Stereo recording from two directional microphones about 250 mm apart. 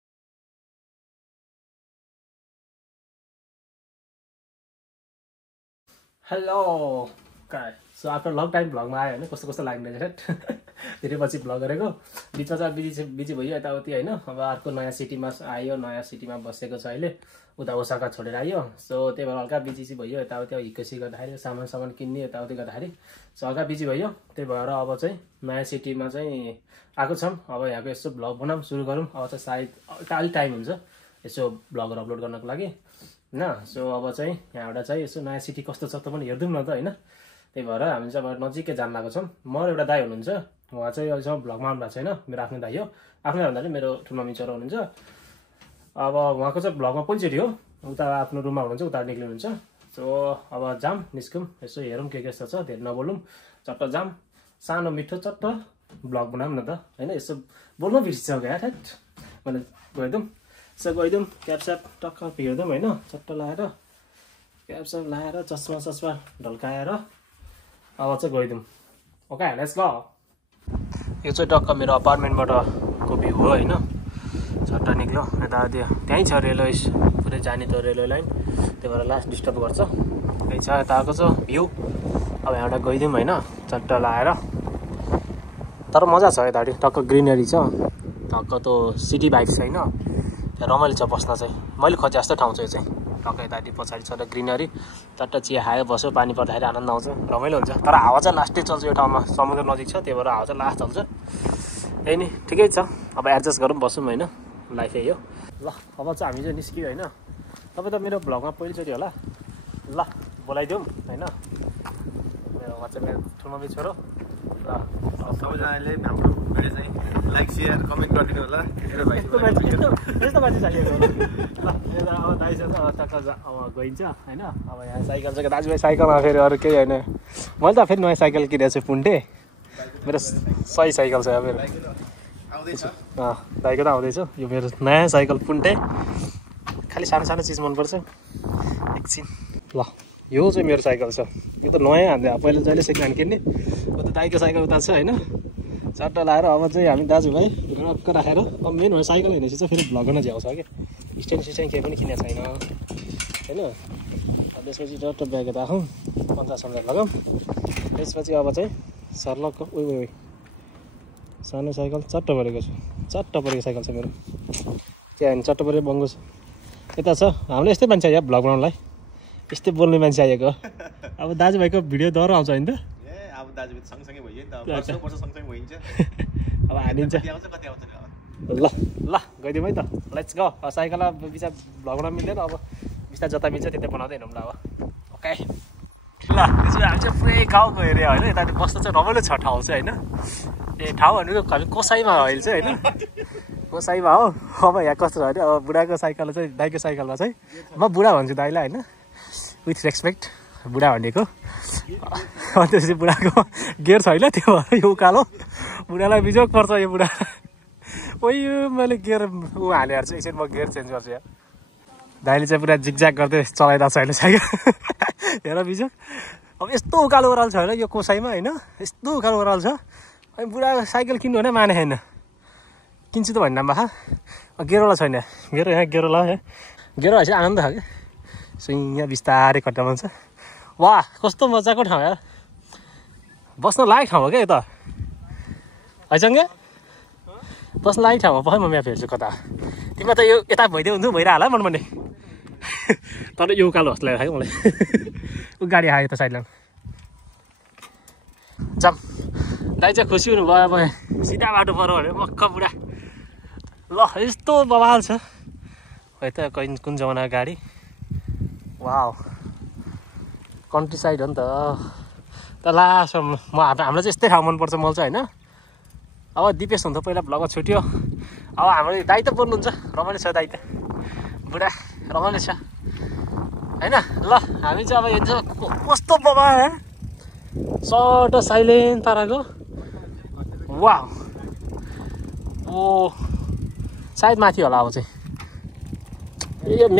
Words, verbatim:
hello काय so after long time भ्लगमा आयो होइन कस्तो कस्तो लाग्ने रहेछ धेरै पछि भ्लग गरेको बिचमा चाहिँ बिजी बिजी भयो यताउति होइन अब अर्को नयाँ सिटीमा आयो नयाँ सिटीमा बसेको छ अहिले उता ओसाका छोडेर आयो सो त्यही भएर हल्का बिजी चाहिँ भयो यताउति हिक्कोसी गर्दाखेरि सामान सामान किन्ने यताउति गर्दाखेरि सो हल्का बिजी भयो त्यही भएर अब चाहिँ नयाँ सिटीमा चाहिँ आएको छौँ अब यहाँको यसो भ्लग बनाऊँ सुरु गरौँ अब चाहिँ सायद अलिक टाइम हुन्छ यसो भ्लगहरू अपलोड गर्नको लागि होइन सो अब चाहिँ यहाँबाट चाहिँ यसो नयाँ सिटी कस्तो छ त पनि हेर्दौँ न त होइन त्यही भएर हामी चाहिँ अब नजिकै जान लागेको छौँ म एउटा दाइ हुनुहुन्छ उहाँ चाहिँ अहिलेसम्म भ्लगमा आउनु भएको छैन मेरो आफ्नो दाइ हो आफ्नो भन्दा पनि मेरो ठुलो मम्मी छोरा हुनुहुन्छ अब उहाँको चाहिँ भ्लगमा पहिलोचोटि हो उता आफ्नो रुममा हुनुहुन्छ उता निक्लिनुहुन्छ सो अब जाम निस्कौँ यसो हेरौँ के कस्तो छ धेरै नबोलौँ चट्ट जाम सानो मिठो चट्ट भ्लग बनाऊँ न त होइन यसो बोल्नु बिर्सिसक्यो यार ठ्याट मैले गइदिउँ सो गइदिउँ क्यापस्याप टक्क हेर्दौँ होइन चट्ट लगाएर क्यापस्याप लगाएर चस्मा चस्मा ढल्काएर अब चाहिँ गइदिउँ ओके लेट्स गो यो चाहिँ टक्क मेरो अपार्टमेन्टबाटको भ्यू हो होइन चट्ट निक्ल्यो यता त्यो त्यहीँ छ रेलवे पुरै जाने त रेलवे लाइन त्यही भएर लास्ट डिस्टर्ब गर्छ त्यही छ यता आएको छ भ्यू अब यहाँबाट गइदिउँ होइन चट्ट लगाएर तर मजा छ यतापट्टि टक्क ग्रिनरी छ टक्क त्यो सिटी बाइक छैन त्यहाँ रमाइलो छ बस्न चाहिँ मैले खोजे जस्तो ठाउँ छ यो चाहिँ टक्क यतापट्टि पछाडि छ ग्रिनरी चट्ट चिया खायो बस्यो पानी पर्दाखेरि आनन्द आउँछ रमाइलो हुन्छ तर हावा चाहिँ लास्टै चल्छ यो ठाउँमा समुद्र नजिक छ त्यही भएर हावा चाहिँ लास्ट चल्छ त्यही नि ठिकै छ अब एडजस्ट गरौँ बसौँ होइन लाइफ यही हो ल अब चाहिँ हामी चाहिँ निस्क्यौँ होइन तपाईँ त मेरो भ्लगमा पहिलोचोटि होला ल बोलाइदिउँ होइन मेरो उहाँ चाहिँ मेरो ठुलो मम्मी छोरो ल सबैजनाले हाम्रो भिडियो चाहिँ लाइक सेयर कमेन्ट गरिदिनु होला मेरो भाइ यस्तो मान्छे चाहिएको ल यता अब दाइसँग टक्क अब गइन्छ होइन अब यहाँ साइकल छ दाजुभाइ साइकलमा फेरि अरू केही होइन मैले त फेरि नयाँ साइकल किनेको छु पुन्टे मेरो सही साइकल छ मेरो अँ दाइको त आउँदैछ यो मेरो नयाँ साइकल पुन्टे खालि सानो सानो चिज मनपर्छ एकछिन ल यो चाहिँ मेरो साइकल छ यो त नयाँ हान्दै पहिला जहिले सेकेन्ड ह्यान्ड किन्ने उता दाइको साइकल उता छ होइन चट्ट लगाएर अब चाहिँ हामी दाजुभाइ गरक्क राखेर अब मेन हो साइकल हेर्नेपछि चाहिँ फेरि भ्लग गर्न झ्याउँछ कि स्ट्यान्ड सिस्ट्यान्ड केही पनि किनेको छैन होइन त्यसपछि डक्टर ब्याग राखौँ पन्चास हजार लगाऊँ त्यसपछि अब चाहिँ सर्लक उयो उयो सानो साइकल चट्ट परेको छु चट्ट परेको साइकल छ मेरो त्यहाँ होइन चट्ट परेको बङ्गो छ यता छ हामीलाई यस्तै मान्छे आयो भ्लग बनाउनलाई यस्तै बोल्ने मान्छे आएको अब दाजुभाइको भिडियो डर आउँछ होइन त अब दाजुभाइ सँगसँगै भइयो नि त वर्ष वर्ष सँगसँगै भइन्छ अब हानिन्छ ल ल गइदिउँ है त लेट्स गो साइकल बिचा भ्लग बनाउन मिल्दैन अब बिस्तारै जता मिल्छ त्यतै बनाउँदै हिँडौँ ल अब ओके ल त्यसो हामी चाहिँ पुरै गाउँ गएर होइन यता बस्दा चाहिँ रमाइलो छ ठाउँ चाहिँ होइन ए ठाउँ भनेको हामी कोसाईमा हो अहिले चाहिँ होइन कोसाईमा हो अब यहाँ कस्तो छ भने अब बुढाको साइकल चाहिँ दाइको साइकलमा चाहिँ म बुढा भन्छु दाइलाई होइन विथ रेस्पेक्ट बुढा भनेको अनि त्यसपछि बुढाको गियर छैन त्यो भएर यो उकालो बुढालाई बिजोग पर्छ यो बुढा ओइ मैले गियर ऊ हालेर चाहिँ एकछिन म गियर चेन्ज गर्छु यहाँ दाइले चाहिँ पुरा जिगज्याग गर्दै चलाइरहेको छ होइन साइकल हेर बिजोग अब यस्तो उकालो ओह्रालो छ होइन यो कोसाईमा होइन यस्तो उकालो ओह्रालो छ अनि बुढा साइकल किन्नु भने माने छैन किन्छु त भन्दा बाखा गेरोला छैन गेरो यहाँ गेरोला गेरो भएपछि आनन्द छ क्या सो यहाँ बिस्तारै कट्टामा छ वाह कस्तो मजाको ठाउँ यार बस्न लायक ठाउँ हो क्या यो त हैसँगै बस्न लायक ठाउँ हो पछि म म्याप हेर्छु कता तिमीलाई त यो यता भइदियो हुन्थ्यो भइरह होला मन भन्ने तर यो उकालो जस्तो लागेको मलाई ऊ गाडी आयो त साइडमा जाम दाइ चाहिँ खुसी हुनुभयो अब सिधा बाटो पऱ्यो भने मक्क बुढा ल यस्तो बवाल छ है त कहीँ कुन जमानाको गाडी वाउ कन्ट्री साइड हो नि त त लास्ट म हामीलाई चाहिँ यस्तै ठाउँ मनपर्छ मलाई चाहिँ होइन अब दिपेश हुन्थ्यो पहिला भ्लगमा छुट्यो अब हाम्रो दाइ त बोल्नुहुन्छ रमाइलो छ दाइ त बुढा रमाइलो छ होइन ल हामी चाहिँ अब हेर्छ कस्तो बबा सट साइलेन्ट पाराको वाउ ओ सायद माथि होला अब चाहिँ ए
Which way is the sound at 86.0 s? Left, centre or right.
Centre.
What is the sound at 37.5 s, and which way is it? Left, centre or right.
Speech, centre.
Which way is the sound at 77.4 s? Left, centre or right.
Centre.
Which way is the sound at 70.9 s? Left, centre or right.
Centre.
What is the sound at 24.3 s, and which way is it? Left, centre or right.
Speech, centre.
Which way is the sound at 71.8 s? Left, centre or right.
Centre.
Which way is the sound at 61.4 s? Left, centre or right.
Left.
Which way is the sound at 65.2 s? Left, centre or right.
Left.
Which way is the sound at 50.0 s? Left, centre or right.
Centre.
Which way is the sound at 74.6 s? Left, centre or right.
Centre.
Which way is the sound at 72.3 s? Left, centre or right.
Centre.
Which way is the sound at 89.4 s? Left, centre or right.
Centre.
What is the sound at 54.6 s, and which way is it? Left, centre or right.
Speech, centre.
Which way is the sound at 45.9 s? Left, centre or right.
Centre.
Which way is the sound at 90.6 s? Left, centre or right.
Left.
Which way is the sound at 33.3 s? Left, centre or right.
Centre.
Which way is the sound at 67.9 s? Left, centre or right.
Centre.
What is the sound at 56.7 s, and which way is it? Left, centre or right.
Speech, centre.